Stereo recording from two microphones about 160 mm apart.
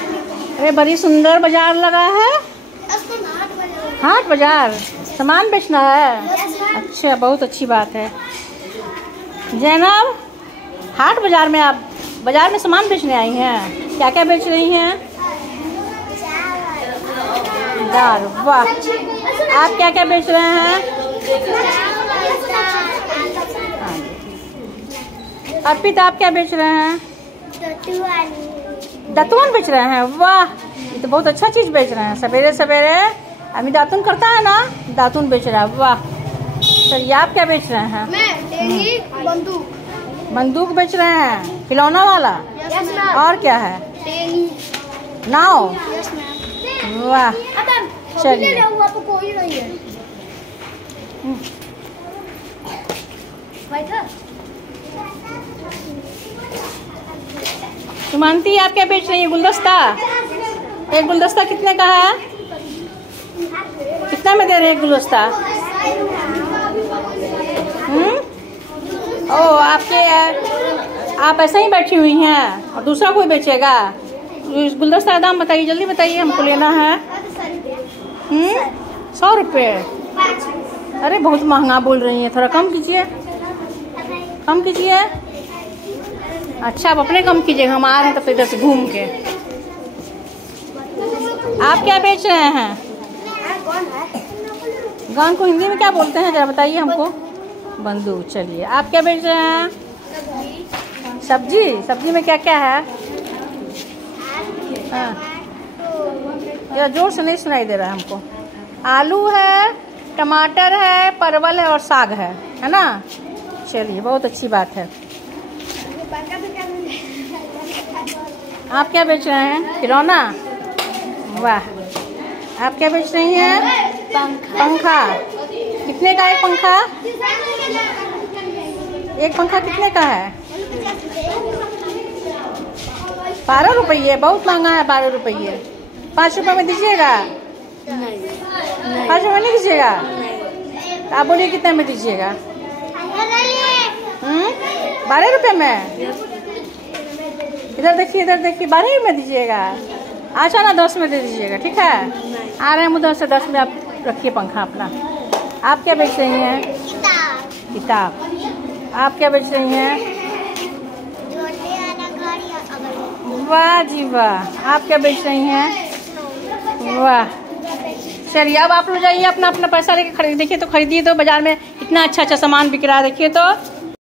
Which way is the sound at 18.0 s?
15° right (ahead or behind).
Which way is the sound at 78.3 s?
30° right (ahead or behind).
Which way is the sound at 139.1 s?
20° right (ahead or behind).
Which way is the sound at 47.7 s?
20° right (ahead or behind).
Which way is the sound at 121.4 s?
10° right (ahead or behind).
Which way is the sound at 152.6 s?
20° right (ahead or behind).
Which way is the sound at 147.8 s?
15° right (ahead or behind).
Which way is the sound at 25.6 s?
10° right (ahead or behind).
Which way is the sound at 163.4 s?
15° right (ahead or behind).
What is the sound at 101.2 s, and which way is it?
A woman's voice, 20° right (ahead or behind).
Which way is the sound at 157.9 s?
10° right (ahead or behind).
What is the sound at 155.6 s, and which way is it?
A woman's voice, 15° right (ahead or behind).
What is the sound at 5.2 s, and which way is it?
A woman's voice, 15° right (ahead or behind).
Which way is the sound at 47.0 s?
15° right (ahead or behind).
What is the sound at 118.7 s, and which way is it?
A woman's voice, 10° right (ahead or behind).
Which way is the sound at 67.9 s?
15° right (ahead or behind).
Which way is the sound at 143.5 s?
5° left (ahead or behind).